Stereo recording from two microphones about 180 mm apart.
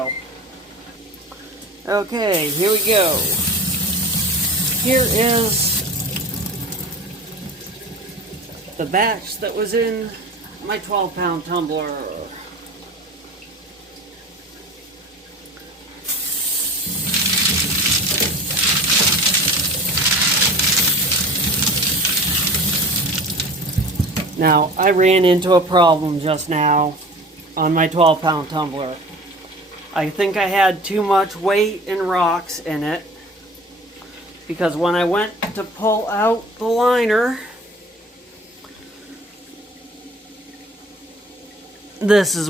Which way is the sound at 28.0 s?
25° right (ahead or behind).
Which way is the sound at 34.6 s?
5° right (ahead or behind).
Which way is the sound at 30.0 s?
5° right (ahead or behind).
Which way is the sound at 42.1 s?
Centre (ahead or behind).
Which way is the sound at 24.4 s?
55° right (ahead or behind).